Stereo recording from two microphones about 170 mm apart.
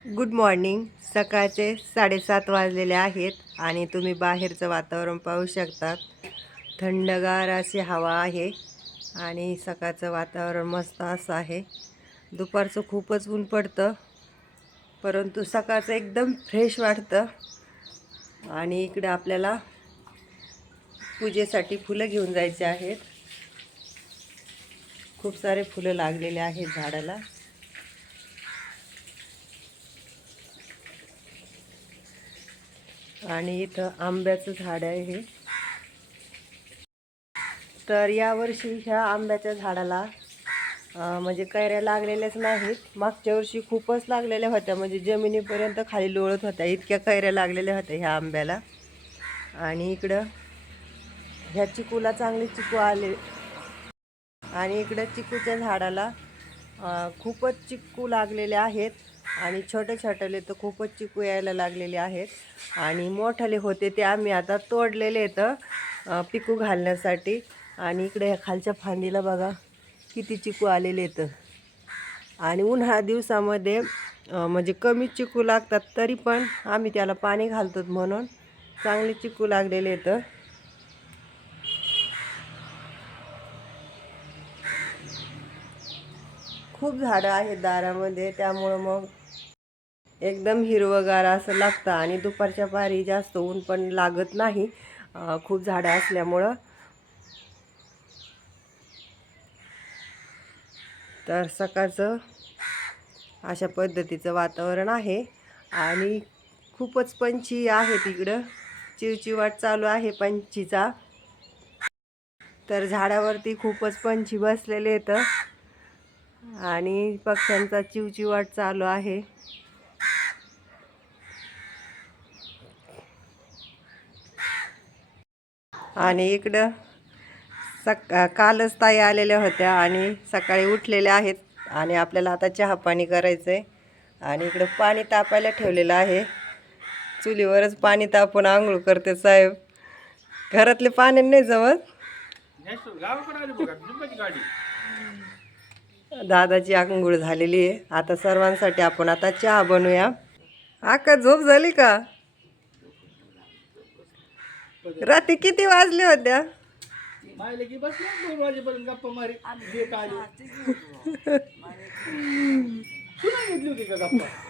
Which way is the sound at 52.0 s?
15° right (ahead or behind).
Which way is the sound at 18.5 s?
5° right (ahead or behind).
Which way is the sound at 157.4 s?
35° right (ahead or behind).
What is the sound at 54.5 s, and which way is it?
Speech, 10° right (ahead or behind).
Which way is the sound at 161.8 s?
15° left (ahead or behind).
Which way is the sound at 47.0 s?
Centre (ahead or behind).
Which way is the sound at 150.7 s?
10° left (ahead or behind).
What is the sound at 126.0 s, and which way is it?
Speech, 5° left (ahead or behind).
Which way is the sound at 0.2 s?
5° right (ahead or behind).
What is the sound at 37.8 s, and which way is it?
Speech, 5° right (ahead or behind).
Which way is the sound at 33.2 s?
5° right (ahead or behind).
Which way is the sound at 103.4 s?
Centre (ahead or behind).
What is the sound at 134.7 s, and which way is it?
A woman's voice, centre (ahead or behind).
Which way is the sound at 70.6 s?
15° right (ahead or behind).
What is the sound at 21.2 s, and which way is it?
Speech, 5° right (ahead or behind).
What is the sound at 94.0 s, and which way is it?
Speech, 10° right (ahead or behind).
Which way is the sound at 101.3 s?
5° right (ahead or behind).